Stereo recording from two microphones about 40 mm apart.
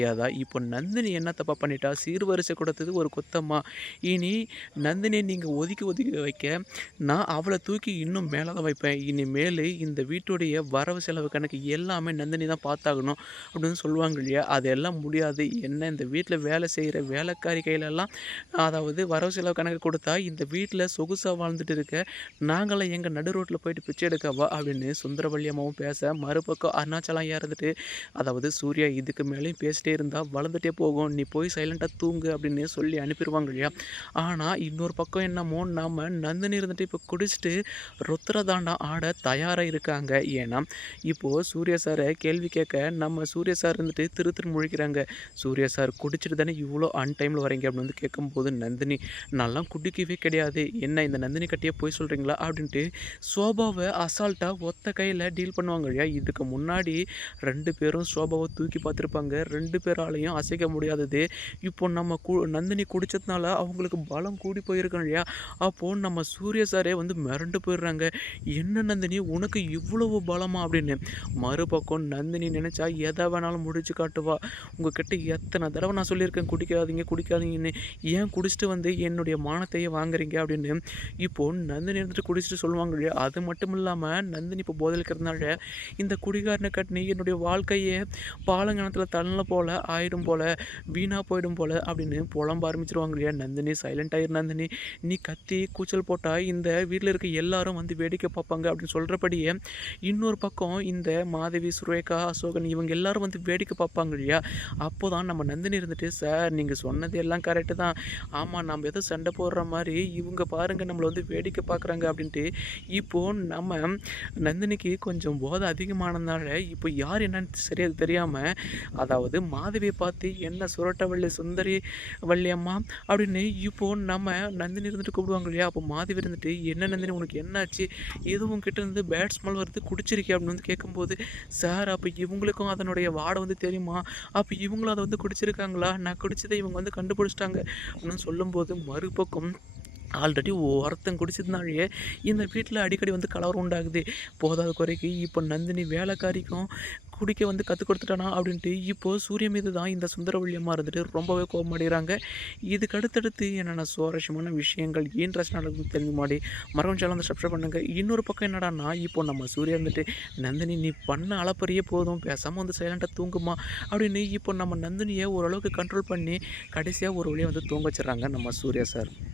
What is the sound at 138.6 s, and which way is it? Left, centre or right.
Speech, right.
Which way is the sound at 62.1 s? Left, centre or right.
Right.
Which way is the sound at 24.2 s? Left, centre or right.
Right.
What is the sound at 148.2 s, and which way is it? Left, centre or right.
Speech, right.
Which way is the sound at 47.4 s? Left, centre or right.
Centre.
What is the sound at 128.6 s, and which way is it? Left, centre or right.
Speech, right.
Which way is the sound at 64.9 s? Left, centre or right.
Right.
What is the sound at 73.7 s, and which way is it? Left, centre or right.
Speech, right.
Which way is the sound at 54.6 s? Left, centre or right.
Right.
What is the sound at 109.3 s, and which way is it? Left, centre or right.
Speech, right.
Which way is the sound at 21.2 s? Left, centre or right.
Right.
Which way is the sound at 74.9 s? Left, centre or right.
Right.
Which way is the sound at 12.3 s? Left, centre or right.
Centre.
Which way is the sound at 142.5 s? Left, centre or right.
Right.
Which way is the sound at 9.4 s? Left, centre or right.
Right.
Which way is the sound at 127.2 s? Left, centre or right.
Right.